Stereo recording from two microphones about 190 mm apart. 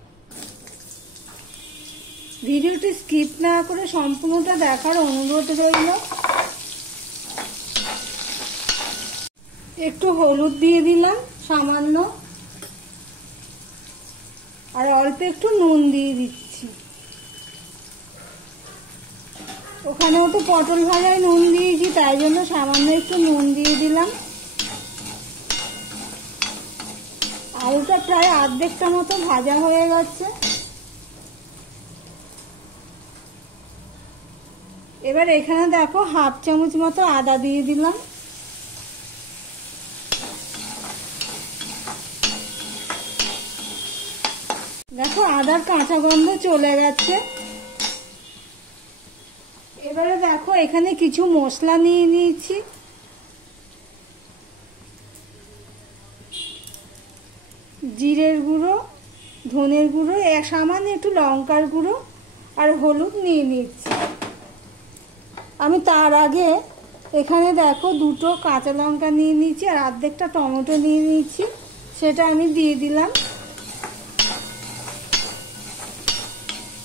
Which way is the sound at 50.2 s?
50° right (ahead or behind).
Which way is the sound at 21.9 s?
45° right (ahead or behind).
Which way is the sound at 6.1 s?
20° left (ahead or behind).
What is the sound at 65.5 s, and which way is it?
A woman's voice, 40° right (ahead or behind).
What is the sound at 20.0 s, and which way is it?
A woman's voice, 45° right (ahead or behind).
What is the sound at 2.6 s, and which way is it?
A woman's voice, 50° right (ahead or behind).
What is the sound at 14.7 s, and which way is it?
A woman's voice, 45° right (ahead or behind).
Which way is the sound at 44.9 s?
45° right (ahead or behind).